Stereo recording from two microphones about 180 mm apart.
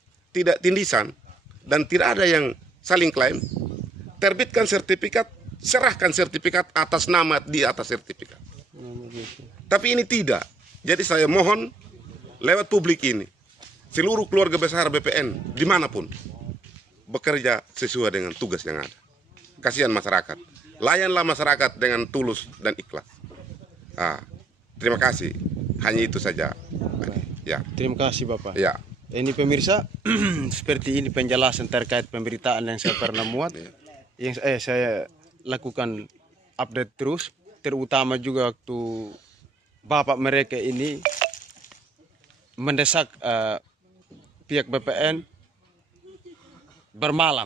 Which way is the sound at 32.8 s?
20° left (ahead or behind).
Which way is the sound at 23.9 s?
5° left (ahead or behind).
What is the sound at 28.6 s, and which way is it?
Speech, 10° right (ahead or behind).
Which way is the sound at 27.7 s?
30° right (ahead or behind).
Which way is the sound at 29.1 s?
35° right (ahead or behind).